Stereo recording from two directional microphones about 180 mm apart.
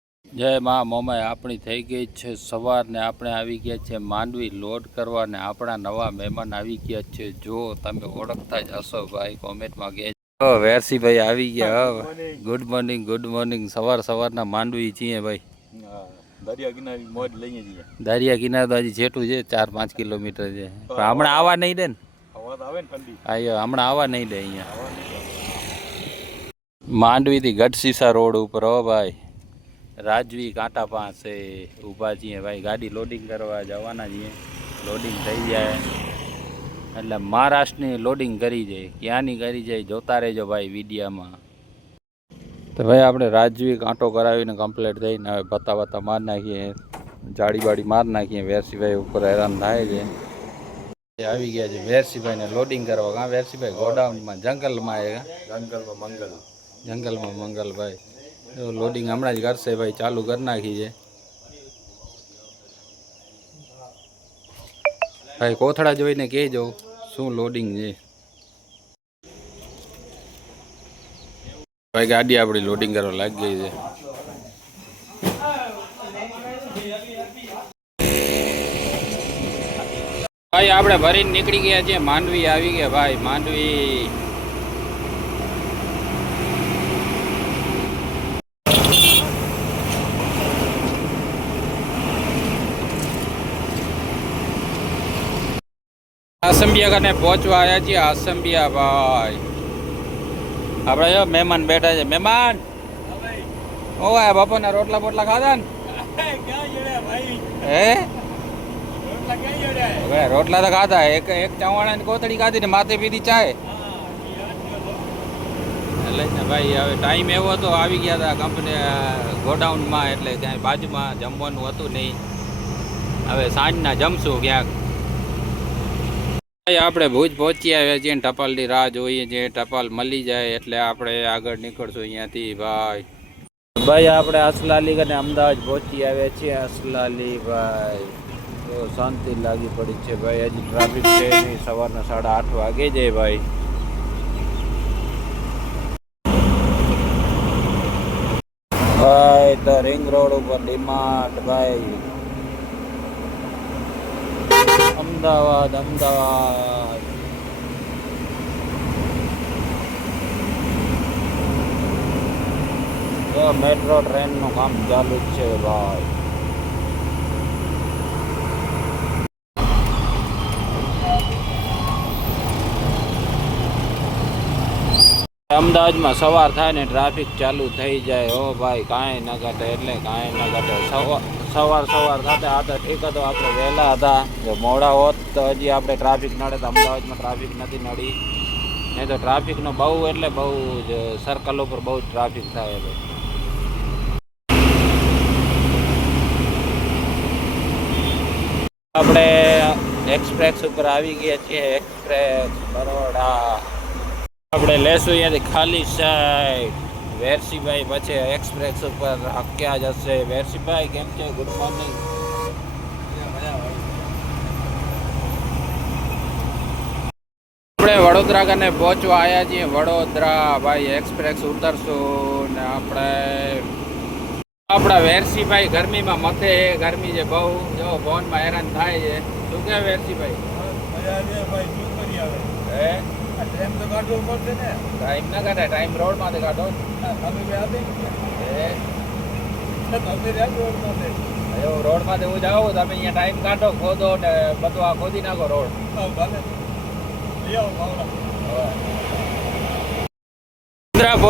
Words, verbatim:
જય મા મોમાઈ, આપણી થઈ ગઈ છે સવાર ને આપણે આવી ગયા છે માંડવી લોડ કરવા ને આપણા નવા મહેમાન આવી ગયા છે. જો તમે ઓળખતા જ હશો ભાઈ, કોમેન્ટમાં કહેજો. વેરસીભાઈ આવી ગયા. Good morning, good morning. સવાર સવારના માંડવી છીએ ભાઈ. દરિયા કિનારે મોજ લઈએ છીએ. દરિયા કિનારે તો હજી જેટલું છે, ચાર પાંચ કિલોમીટર છે. પણ હમણાં આવવા નહીં દે ને. આયો હમણાં આવવા નહીં દે અહીંયા માંડવીથી ગઢસીસા રોડ ઉપર. હો ભાઈ, રાજવી કાંટા પાસે ઊભા છીએ ભાઈ. ગાડી લોડિંગ કરવા જવાના છીએ. લોડિંગ થઈ જાય એટલે મહારાષ્ટ્રની લોડિંગ કરી જાય. ક્યાંની કરી જાય જોતા રહેજો ભાઈ વિડીયામાં. તો ભાઈ આપણે રાજવી કાંટો કરાવીને કમ્પ્લીટ થઈને હવે ભત્તા ભત્તા માર નાખીએ, જાડી બાડી માર નાખીએ. વેરસીભાઈ ઉપર હેરાન થાય છે. આવી ગયા છે વેરસીભાઈને લોડિંગ કરવા. કાં વેરસીભાઈ ગોડાઉનમાં જંગલમાં આવ્યા. જંગલમાં મંગલ જંગલમાં મંગલ ભાઈ. લોડિંગ હમણાં જ કરશે ભાઈ, ચાલુ કરી નાખી છે ભાઈ. કોથળા જોઈને કહેજો શું લોડિંગ છે ભાઈ. ગાડી આપણી લોડિંગ કરવા લાગી ગઈ છે. ભાઈ આપણે ભરીને નીકળી ગયા છીએ. માંડવી આવી ગયા ભાઈ. માંડવી આસંબિયા કને પહોંચવા આવ્યા છીએ. આસંબિયા ભાઈ આપણે જો મહેમાન બેઠા છે. મહેમાન ઓ આ બપોરના રોટલા બોટલા ખાધા ને? હે રોટલા તો ખાધા. એક એક ચાવાણાની કોથળી ખાધી ને માથે પીધી ચાય. એટલે ને ભાઈ હવે ટાઈમ એવો હતો, આવી ગયા હતા કંપની ગોડાઉનમાં, એટલે ક્યાંય બાજુમાં જમવાનું હતું નહીં. હવે સાંજના જમશું ક્યાંક. આપણે ભુજ પહોંચી આવ્યા છીએ. ટપાલની રાહ જોઈએ છીએ. ટપાલ મળી જાય એટલે આપણે આગળ નીકળશું અહીંયાથી ભાઈ. ભાઈ આપણે અસલાલી અને અમદાવાદ પહોંચી આવ્યા છીએ. અસલાલી ભાઈ તો શાંતિ લાગી પડી છે ભાઈ. હજી ટ્રાફિક છે નહીં. સવારના સાડા આઠ વાગે જાય ભાઈ. ભાઈ તો રિંગ રોડ ઉપર ડિમાન્ડ ભાઈ. અમદાવાદ અમદાવાદ મેટ્રો ટ્રેન નું કામ ચાલુ જ છે ભાઈ. અમદાવાદમાં સવાર થાય ને ટ્રાફિક ચાલુ થઈ જાય. હો ભાઈ કાંઈ ન ઘટે એટલે કાંઈ ન ઘટે. સવાર સવાર સવાર સાથે આ તો ઠીક હતો, આપણે વહેલા હતા. જો મોડા હોત તો હજી આપણે ટ્રાફિક નડે. તો અમદાવાદમાં ટ્રાફિક નથી નડી. નહીં તો ટ્રાફિકનો બહુ એટલે બહુ જ સર્કલ ઉપર બહુ જ ટ્રાફિક થાય છે. આપણે એક્સપ્રેસ ઉપર આવી ગયા છીએ. એક્સપ્રેસ બરોડા. આપણે લેશું અહીંયાથી ખાલી સાઈડ. વેરસીભાઈ પછી એક્સપ્રેસ ઉપર હક્યા જશે. વેરસીભાઈ કેમ છે? Good morning. આપણે વડોદરા કને પહોંચવા આવ્યા છીએ. વડોદરા ભાઈ એક્સપ્રેસ ઉતરશું ને આપણે આપણા વેરસીભાઈ ગરમીમાં મથે. ગરમી છે બહુ. જો ફોનમાં હેરાન થાય છે. શું કે વેરસીભાઈ? હે ટાઈમ તો કાઢવો પડશે ને. ટાઈમ ના કાઢે. ટાઈમ રોડ માંથી કાઢો. રોડ માંથી હું જાઉં, તમે અહીંયા ટાઈમ કાઢો, ખોદો ને બધું આ ખોદી નાખો રોડ.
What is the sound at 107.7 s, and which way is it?
Speech, centre (ahead or behind).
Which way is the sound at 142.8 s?
10° right (ahead or behind).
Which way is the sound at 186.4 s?
Centre (ahead or behind).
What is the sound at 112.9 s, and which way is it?
Speech, 65° right (ahead or behind).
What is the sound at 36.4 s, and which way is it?
Vehicle, 55° right (ahead or behind).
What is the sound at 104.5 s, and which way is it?
Speech, 35° right (ahead or behind).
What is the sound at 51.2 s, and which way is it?
Speech, 5° right (ahead or behind).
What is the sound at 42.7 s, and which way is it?
Speech, 10° right (ahead or behind).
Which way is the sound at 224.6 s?
5° right (ahead or behind).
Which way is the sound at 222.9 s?
Centre (ahead or behind).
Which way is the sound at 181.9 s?
40° left (ahead or behind).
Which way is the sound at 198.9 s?
5° right (ahead or behind).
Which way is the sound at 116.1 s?
5° right (ahead or behind).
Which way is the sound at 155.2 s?
20° right (ahead or behind).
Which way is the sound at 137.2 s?
20° right (ahead or behind).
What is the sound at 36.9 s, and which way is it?
Speech, 5° right (ahead or behind).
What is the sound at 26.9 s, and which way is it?
Speech, 5° left (ahead or behind).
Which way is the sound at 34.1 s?
45° left (ahead or behind).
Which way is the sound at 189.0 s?
5° left (ahead or behind).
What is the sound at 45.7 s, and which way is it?
Speech, 10° right (ahead or behind).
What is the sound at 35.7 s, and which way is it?
Vehicle, 30° right (ahead or behind).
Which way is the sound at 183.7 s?
40° left (ahead or behind).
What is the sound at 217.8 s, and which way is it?
Speech, centre (ahead or behind).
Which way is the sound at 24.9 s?
35° left (ahead or behind).